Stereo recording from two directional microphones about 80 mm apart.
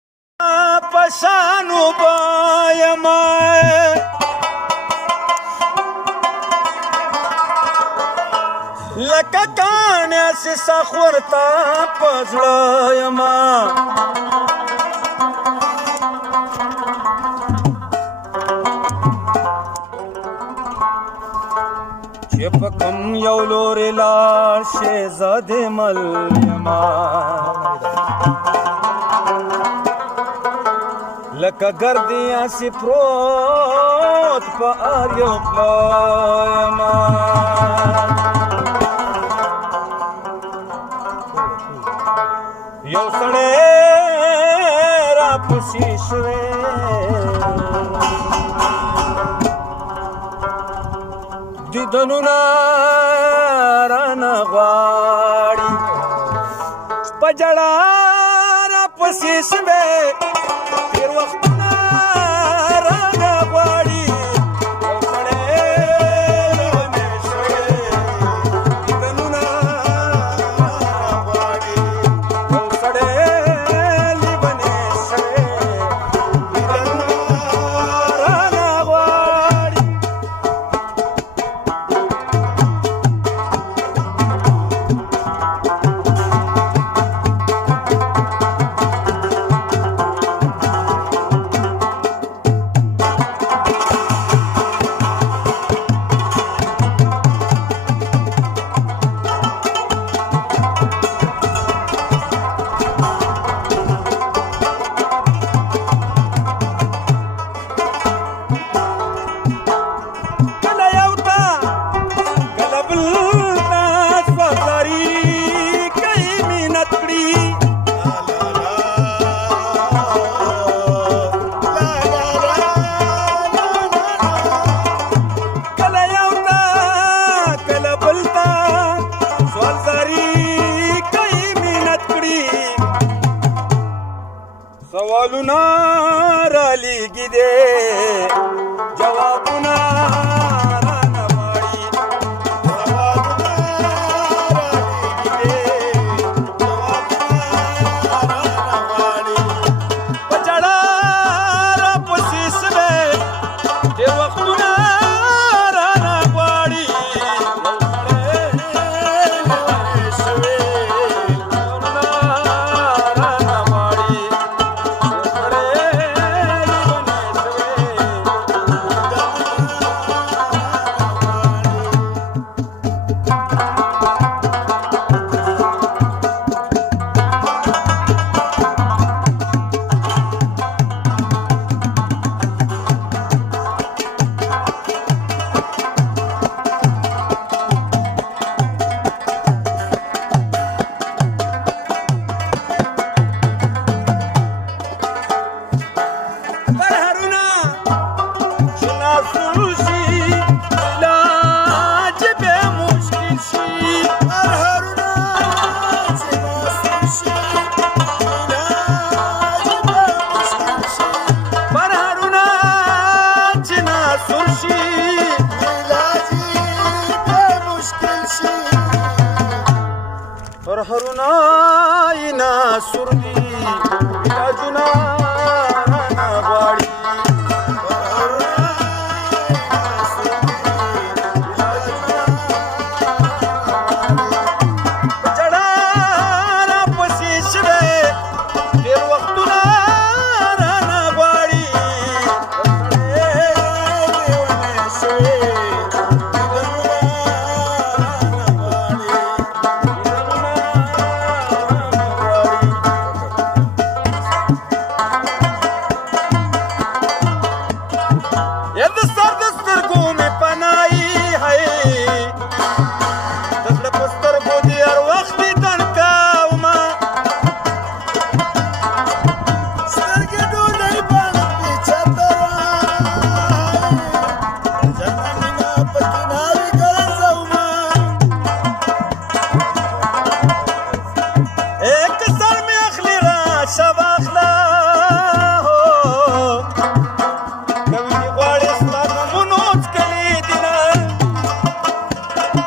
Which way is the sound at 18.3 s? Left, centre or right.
Right.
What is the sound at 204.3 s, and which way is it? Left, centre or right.
Music, centre.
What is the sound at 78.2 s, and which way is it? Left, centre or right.
Music, right.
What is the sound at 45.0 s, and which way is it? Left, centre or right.
Music, right.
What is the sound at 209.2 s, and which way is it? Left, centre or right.
Music, centre.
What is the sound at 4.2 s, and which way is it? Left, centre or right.
Music, centre.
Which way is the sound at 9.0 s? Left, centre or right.
Centre.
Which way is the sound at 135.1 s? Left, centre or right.
Right.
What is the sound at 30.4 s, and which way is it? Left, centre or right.
Music, left.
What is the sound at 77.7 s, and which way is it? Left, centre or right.
Music, centre.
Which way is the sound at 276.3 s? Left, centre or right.
Centre.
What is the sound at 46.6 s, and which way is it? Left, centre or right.
Music, centre.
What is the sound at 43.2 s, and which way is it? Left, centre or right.
Music, centre.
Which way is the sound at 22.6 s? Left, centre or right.
Right.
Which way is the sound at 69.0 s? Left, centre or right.
Right.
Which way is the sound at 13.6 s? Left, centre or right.
Right.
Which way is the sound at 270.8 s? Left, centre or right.
Centre.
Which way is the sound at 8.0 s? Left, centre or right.
Left.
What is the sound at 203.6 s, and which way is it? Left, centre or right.
Music, centre.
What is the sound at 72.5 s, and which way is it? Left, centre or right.
Music, right.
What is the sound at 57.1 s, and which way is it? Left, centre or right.
Music, right.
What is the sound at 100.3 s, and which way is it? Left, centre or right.
Music, right.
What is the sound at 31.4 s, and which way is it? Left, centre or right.
Speech, centre.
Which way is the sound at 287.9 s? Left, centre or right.
Centre.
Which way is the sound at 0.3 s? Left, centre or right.
Centre.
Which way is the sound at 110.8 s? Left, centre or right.
Right.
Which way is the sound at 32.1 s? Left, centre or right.
Centre.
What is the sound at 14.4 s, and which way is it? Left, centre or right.
Music, right.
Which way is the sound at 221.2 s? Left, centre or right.
Centre.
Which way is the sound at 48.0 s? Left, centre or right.
Right.